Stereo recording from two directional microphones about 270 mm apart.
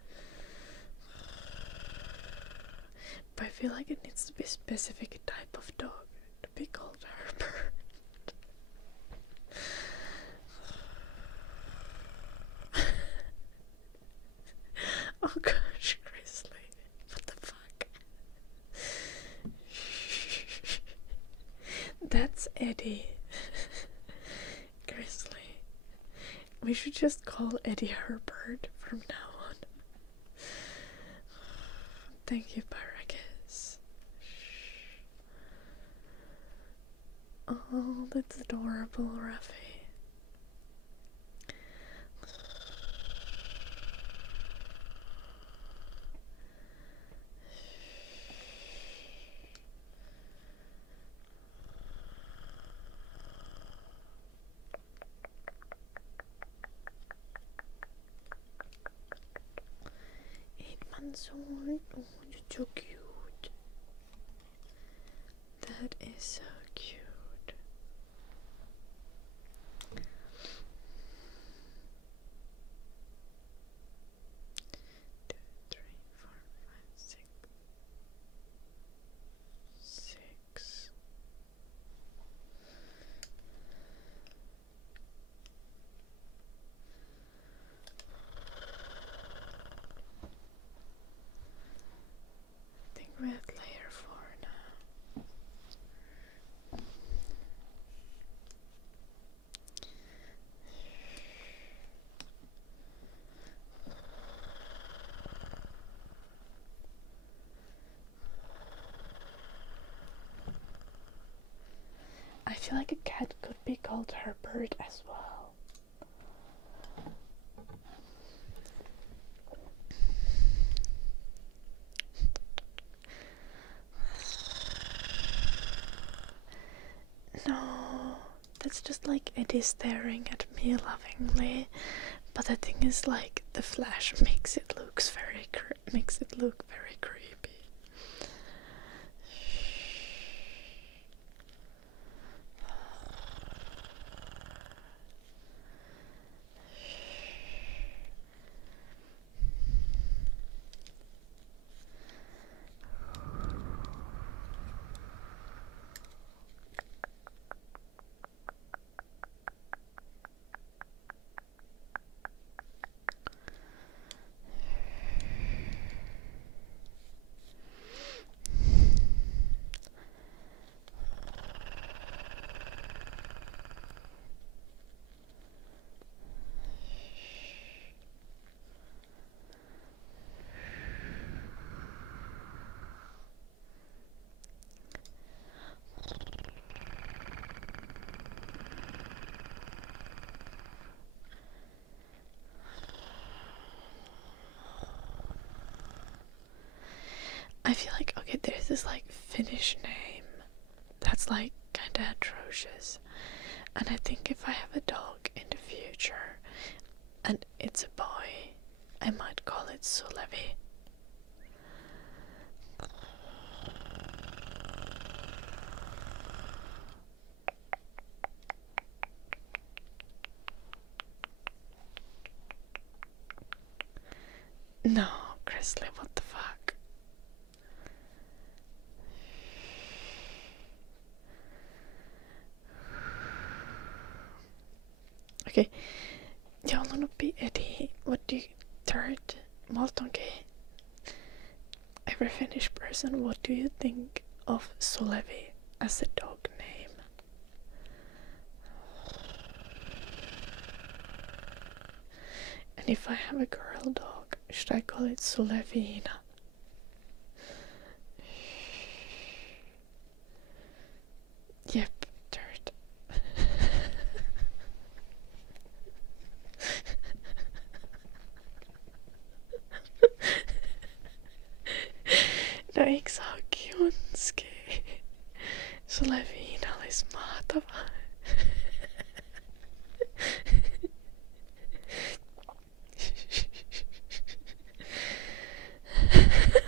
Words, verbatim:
But I feel like it needs to be a specific type of dog to be called Herbert. Oh gosh, Grizzly. What the fuck? That's Eddie. Grizzly. We should just call Eddie Herbert from now on. Thank you, Pyragus. Oh, that's adorable, Ruffy. So, oh, you're so cute. That is so cute. Two, three, four, five, six. Six. We're at layer four now. I feel like a cat could be called Herbert as well. No, that's just like Eddie staring at me lovingly. But the thing is, like, the flash makes it looks very cre makes it look very creepy. I feel like, okay, there's this like Finnish name that's like kinda atrocious, and I think if I have a dog in the future and it's a boy, I might call it Sulevi. No, Grizzly, what the fuck? Okej, jag håller nog på Eddie. What do you third Maltonke? Every Finnish person, what do you think of Sulevi as a dog name? And if I have a girl dog, should I call it Sulevina? Yep, third. Det gick så kjonski. Sulevina olisi mahtavaa.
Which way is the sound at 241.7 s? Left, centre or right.
Right.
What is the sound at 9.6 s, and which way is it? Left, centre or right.
Snort, left.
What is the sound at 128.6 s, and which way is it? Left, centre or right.
Speech, right.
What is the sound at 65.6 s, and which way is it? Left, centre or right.
Whispering, left.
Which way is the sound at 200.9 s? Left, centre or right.
Right.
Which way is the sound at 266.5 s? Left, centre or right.
Right.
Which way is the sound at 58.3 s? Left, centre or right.
Left.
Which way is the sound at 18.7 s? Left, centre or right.
Left.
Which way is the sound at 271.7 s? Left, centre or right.
Right.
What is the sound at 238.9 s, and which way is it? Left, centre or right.
Whispering, right.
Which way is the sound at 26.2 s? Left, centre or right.
Left.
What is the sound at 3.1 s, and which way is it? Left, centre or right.
Speech, left.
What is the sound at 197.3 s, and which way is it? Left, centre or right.
Speech, right.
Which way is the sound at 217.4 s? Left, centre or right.
Right.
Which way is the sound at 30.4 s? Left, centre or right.
Left.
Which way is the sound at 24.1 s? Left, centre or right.
Left.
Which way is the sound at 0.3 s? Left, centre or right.
Left.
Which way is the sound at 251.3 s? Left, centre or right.
Right.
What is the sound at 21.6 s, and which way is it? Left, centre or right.
Whispering, left.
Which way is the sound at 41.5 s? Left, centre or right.
Left.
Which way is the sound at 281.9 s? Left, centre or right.
Right.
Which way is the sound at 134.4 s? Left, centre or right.
Right.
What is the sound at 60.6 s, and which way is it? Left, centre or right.
Whispering, left.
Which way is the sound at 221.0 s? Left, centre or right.
Right.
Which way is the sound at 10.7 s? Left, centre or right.
Left.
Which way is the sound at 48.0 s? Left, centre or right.
Left.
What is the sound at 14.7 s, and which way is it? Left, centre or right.
Whispering, left.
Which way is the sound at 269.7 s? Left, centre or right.
Right.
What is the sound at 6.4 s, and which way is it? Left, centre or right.
Whispering, left.